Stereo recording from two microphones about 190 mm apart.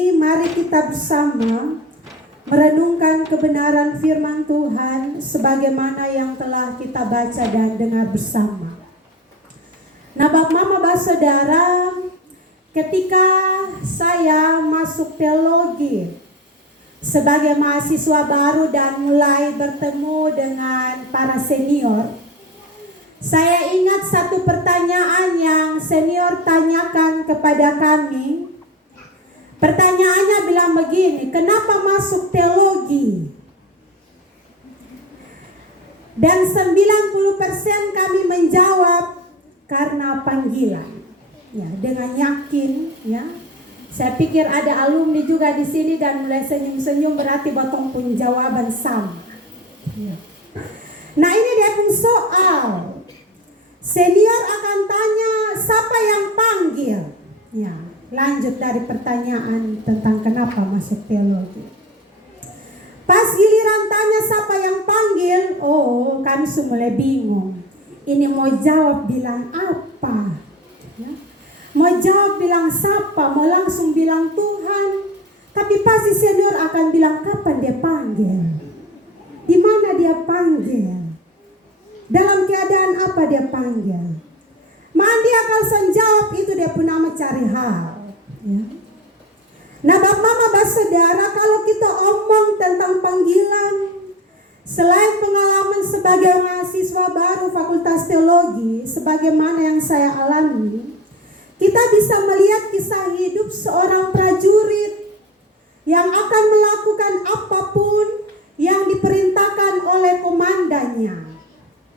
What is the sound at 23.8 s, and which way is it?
A woman's voice, 45° right (ahead or behind).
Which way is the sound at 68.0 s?
45° right (ahead or behind).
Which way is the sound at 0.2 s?
45° right (ahead or behind).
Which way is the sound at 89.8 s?
45° right (ahead or behind).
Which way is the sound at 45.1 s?
45° right (ahead or behind).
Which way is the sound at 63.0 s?
45° right (ahead or behind).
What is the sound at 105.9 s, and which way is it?
Speech, 45° right (ahead or behind).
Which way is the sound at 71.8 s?
45° right (ahead or behind).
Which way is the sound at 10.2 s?
45° right (ahead or behind).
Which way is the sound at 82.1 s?
45° right (ahead or behind).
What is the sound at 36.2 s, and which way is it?
Speech, 45° right (ahead or behind).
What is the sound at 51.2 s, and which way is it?
A woman's voice, 45° right (ahead or behind).